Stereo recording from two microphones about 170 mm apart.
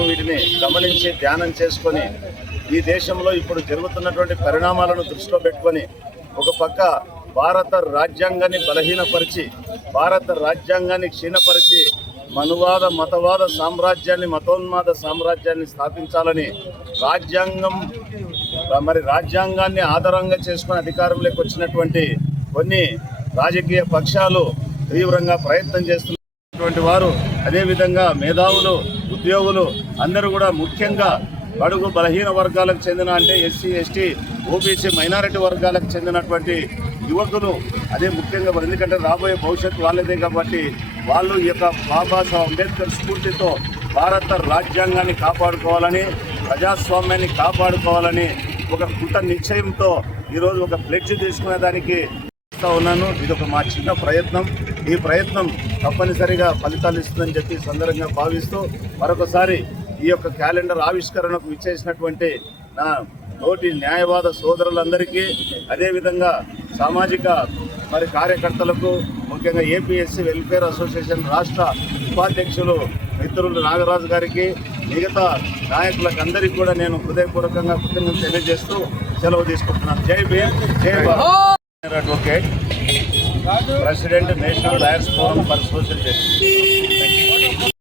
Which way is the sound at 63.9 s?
5° left (ahead or behind).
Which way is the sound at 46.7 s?
30° left (ahead or behind).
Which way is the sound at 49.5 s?
30° left (ahead or behind).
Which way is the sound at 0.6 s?
10° left (ahead or behind).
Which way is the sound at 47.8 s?
10° left (ahead or behind).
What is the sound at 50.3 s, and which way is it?
Speech, 10° left (ahead or behind).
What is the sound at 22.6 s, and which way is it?
Speech, 5° left (ahead or behind).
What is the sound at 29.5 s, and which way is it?
Speech, 10° left (ahead or behind).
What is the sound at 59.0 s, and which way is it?
Speech, 10° left (ahead or behind).